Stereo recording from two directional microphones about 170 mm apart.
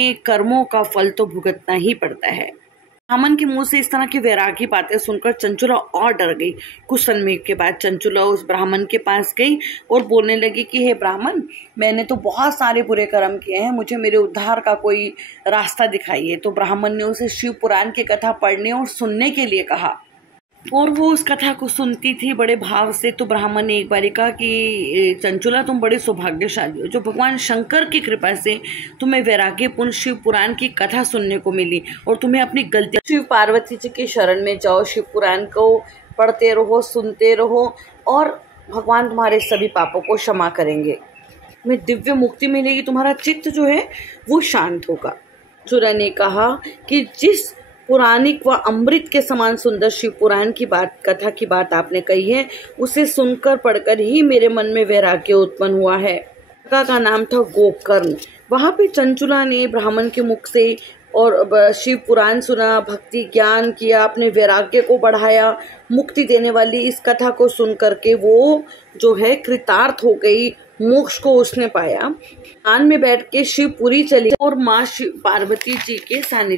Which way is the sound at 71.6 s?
20° right (ahead or behind).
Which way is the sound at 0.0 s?
30° right (ahead or behind).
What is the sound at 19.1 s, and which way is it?
Speech, 30° right (ahead or behind).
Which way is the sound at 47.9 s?
15° right (ahead or behind).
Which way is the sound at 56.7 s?
15° right (ahead or behind).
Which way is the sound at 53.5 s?
20° right (ahead or behind).